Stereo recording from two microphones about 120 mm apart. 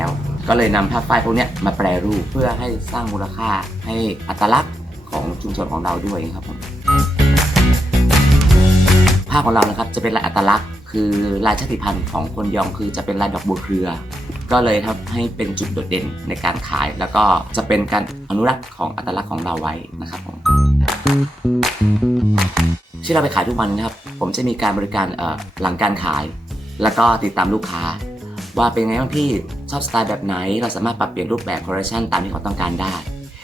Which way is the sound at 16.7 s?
Centre (ahead or behind).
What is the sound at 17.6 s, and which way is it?
Speech, centre (ahead or behind).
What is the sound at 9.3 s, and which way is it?
Speech, centre (ahead or behind).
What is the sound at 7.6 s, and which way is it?
Music, centre (ahead or behind).